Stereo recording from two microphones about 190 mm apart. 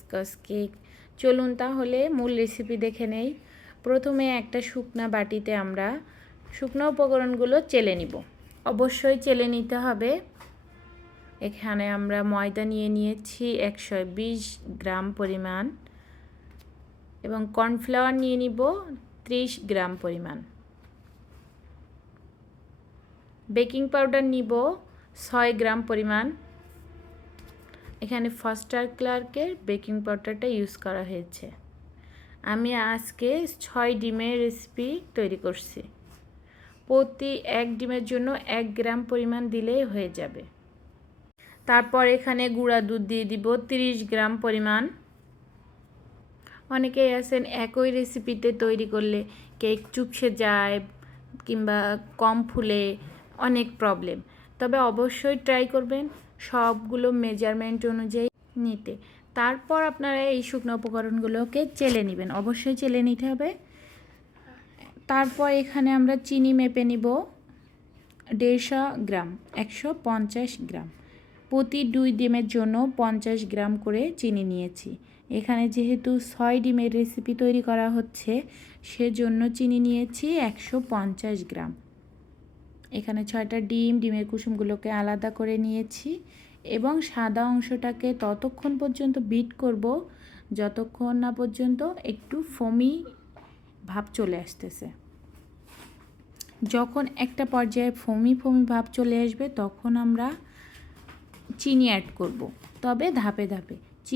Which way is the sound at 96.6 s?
Centre (ahead or behind).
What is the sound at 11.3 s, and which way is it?
A woman's voice, centre (ahead or behind).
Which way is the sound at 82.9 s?
Centre (ahead or behind).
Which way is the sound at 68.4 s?
Centre (ahead or behind).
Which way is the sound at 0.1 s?
Centre (ahead or behind).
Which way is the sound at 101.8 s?
Centre (ahead or behind).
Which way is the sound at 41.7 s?
10° left (ahead or behind).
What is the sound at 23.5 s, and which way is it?
Speech, centre (ahead or behind).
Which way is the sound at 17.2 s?
Centre (ahead or behind).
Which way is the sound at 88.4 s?
25° right (ahead or behind).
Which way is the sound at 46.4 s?
10° left (ahead or behind).